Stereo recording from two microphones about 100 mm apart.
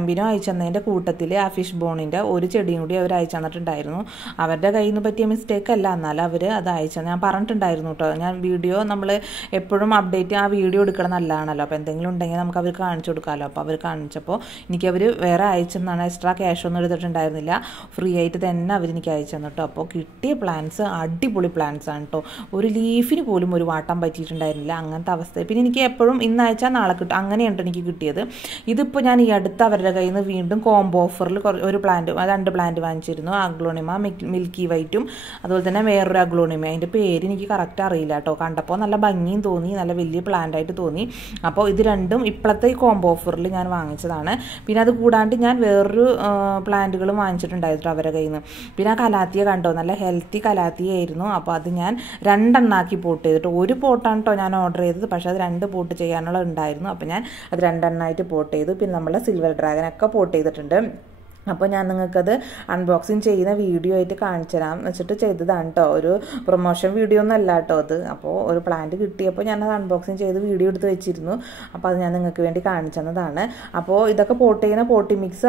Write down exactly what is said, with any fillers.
പാമ്പിനും അയച്ചു തന്നതിൻ്റെ കൂട്ടത്തിൽ ആ ഫിഷ് ബോണിൻ്റെ ഒരു ചെടിയും കൂടി അവർ അയച്ചു തന്നിട്ടുണ്ടായിരുന്നു. അവരുടെ കയ്യിൽ നിന്ന് പറ്റിയ മിസ്റ്റേക്ക് അല്ല, എന്നാലും അവർ അത് അയച്ചു ഞാൻ പറഞ്ഞിട്ടുണ്ടായിരുന്നു കേട്ടോ. ഞാൻ വീഡിയോ നമ്മൾ എപ്പോഴും അപ്ഡേറ്റ് ആ വീഡിയോ എടുക്കണം നല്ലതാണല്ലോ. അപ്പോൾ എന്തെങ്കിലും ഉണ്ടെങ്കിൽ നമുക്ക് അവർ കാണിച്ചു കൊടുക്കാമല്ലോ. അപ്പോൾ അവർ കാണിച്ചപ്പോൾ എനിക്ക് അവർ വേറെ അയച്ചെന്നാണ്, എക്സ്ട്രാ ക്യാഷ് ഒന്നും എടുത്തിട്ടുണ്ടായിരുന്നില്ല, ഫ്രീ ആയിട്ട് തന്നെ അവർ എനിക്ക് അയച്ചു തന്നു കേട്ടോ. അപ്പോൾ കിട്ടിയ പ്ലാന്റ്സ് അടിപൊളി പ്ലാന്റ്സ് ആണ് കേട്ടോ. ഒരു ലീഫിന് പോലും ഒരു വാട്ടം പറ്റിയിട്ടുണ്ടായിരുന്നില്ല, അങ്ങനത്തെ അവസ്ഥ. പിന്നെ എനിക്ക് എപ്പോഴും ഇന്ന് അയച്ചാൽ നാളെ കിട്ടും, അങ്ങനെയാണ് എനിക്ക് കിട്ടിയത്. ഇതിപ്പോൾ ഞാൻ ഈ അടുത്ത് അവരുടെ കയ്യിൽ നിന്ന് വീണ്ടും കോംബോ ഓഫറിൽ ഒരു പ്ലാന്റ് രണ്ട് പ്ലാന്റ് വാങ്ങിച്ചിരുന്നു. അഗ്ലോണിമ മിൽക്കി വൈറ്റും അതുപോലെ തന്നെ വേറൊരു അഗ്ലോണിമ, അതിൻ്റെ പേര് എനിക്ക് കറക്റ്റ് അറിയില്ല കേട്ടോ. കണ്ടപ്പോൾ നല്ല ഭംഗിയും തോന്നി, നല്ല വലിയ പ്ലാന്റ് ആയിട്ട് തോന്നി. അപ്പോൾ ഇത് രണ്ടും ഇപ്പോഴത്തെ ഈ കോംബോ ഓഫറിൽ ഞാൻ വാങ്ങിച്ചതാണ്. പിന്നെ അത് കൂടാണ്ട് ഞാൻ വേറൊരു പ്ലാന്റുകളും വാങ്ങിച്ചിട്ടുണ്ടായിരുന്നു അവരുടെ കയ്യിൽ നിന്ന്. പിന്നെ ആ കലാത്തിയ കണ്ടോ, നല്ല ഹെൽത്തി കലാത്തിയായിരുന്നു. അപ്പോൾ അത് ഞാൻ രണ്ടെണ്ണാക്കി പോട്ട് ചെയ്തിട്ട്, ഒരു പോട്ടാണ് കേട്ടോ ഞാൻ ഓർഡർ ചെയ്തത്, പക്ഷേ അത് രണ്ട് പോട്ട് ചെയ്യാനുള്ള ഉണ്ടായിരുന്നു. അപ്പോൾ ഞാൻ അത് രണ്ടെണ്ണമായിട്ട് പോട്ട് ചെയ്തു. പിന്നെ നമ്മൾ സിൽവർ ഡ്രാഗനൊക്കെ പോട്ട് ചെയ്തിട്ടുണ്ട്. അപ്പോൾ ഞാൻ നിങ്ങൾക്കത് അൺബോക്സിങ് ചെയ്യുന്ന വീഡിയോ ആയിട്ട് കാണിച്ചു തരാം വെച്ചിട്ട് ചെയ്തതാണ് കേട്ടോ. ഒരു പ്രൊമോഷൻ വീഡിയോ ഒന്നും അല്ല കേട്ടോ അത്. അപ്പോൾ ഒരു പ്ലാന്റ് കിട്ടിയപ്പോൾ ഞാനത് അൺബോക്സിങ് ചെയ്ത് വീഡിയോ എടുത്ത് വെച്ചിരുന്നു. അപ്പോൾ അത് ഞാൻ നിങ്ങൾക്ക് വേണ്ടി കാണിച്ചു തന്നതാണ്. അപ്പോൾ ഇതൊക്കെ പോട്ട് ചെയ്യുന്ന പോട്ടി മിക്സ്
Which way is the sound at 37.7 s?
15° right (ahead or behind).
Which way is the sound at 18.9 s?
10° right (ahead or behind).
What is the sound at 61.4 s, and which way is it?
A woman's voice, 15° right (ahead or behind).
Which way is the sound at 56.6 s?
15° right (ahead or behind).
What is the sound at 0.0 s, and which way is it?
A woman's voice, 10° right (ahead or behind).